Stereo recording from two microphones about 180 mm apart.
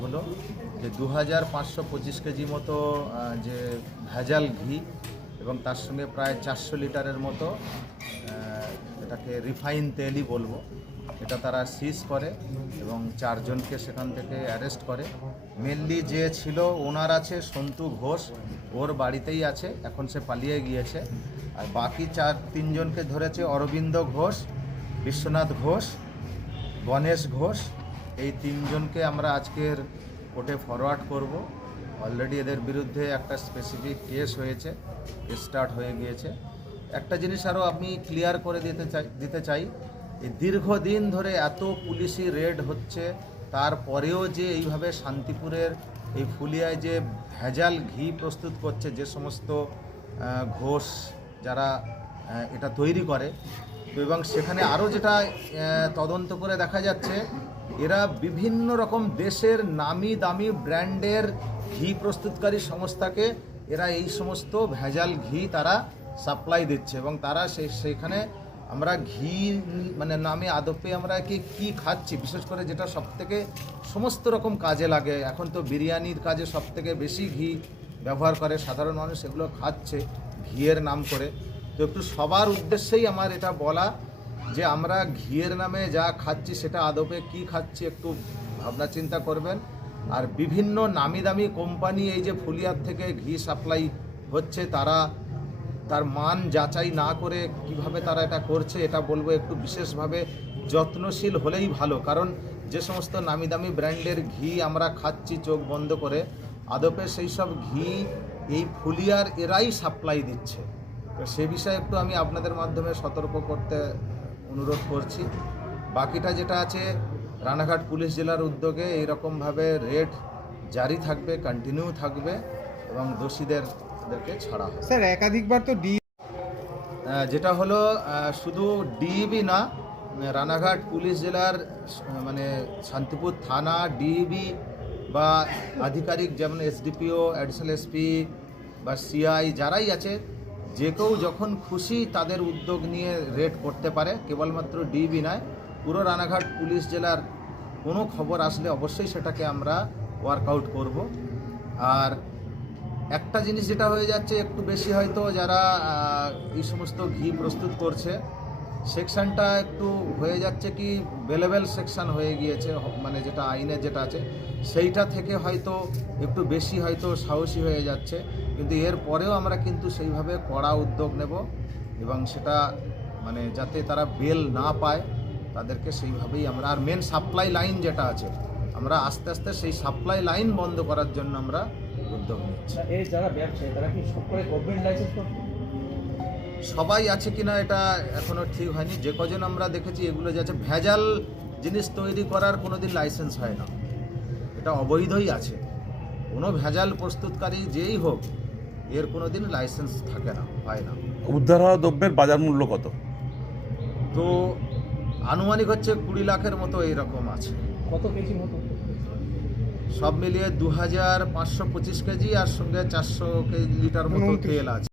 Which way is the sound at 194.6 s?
5° right (ahead or behind).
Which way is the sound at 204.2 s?
10° left (ahead or behind).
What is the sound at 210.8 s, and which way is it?
Speech, 25° right (ahead or behind).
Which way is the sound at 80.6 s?
Centre (ahead or behind).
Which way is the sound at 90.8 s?
Centre (ahead or behind).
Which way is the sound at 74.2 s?
5° right (ahead or behind).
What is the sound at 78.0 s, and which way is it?
A man's voice, centre (ahead or behind).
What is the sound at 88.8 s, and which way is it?
A man's voice, centre (ahead or behind).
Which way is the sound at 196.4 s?
30° right (ahead or behind).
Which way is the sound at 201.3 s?
15° right (ahead or behind).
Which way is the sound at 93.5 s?
Centre (ahead or behind).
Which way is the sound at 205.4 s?
25° right (ahead or behind).